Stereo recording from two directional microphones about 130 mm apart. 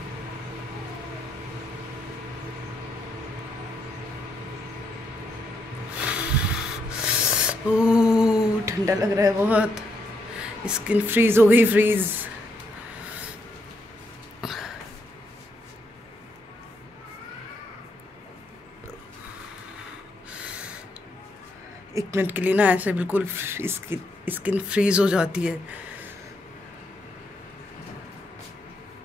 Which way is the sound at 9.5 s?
10° right (ahead or behind).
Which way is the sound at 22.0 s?
20° right (ahead or behind).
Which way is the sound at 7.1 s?
5° right (ahead or behind).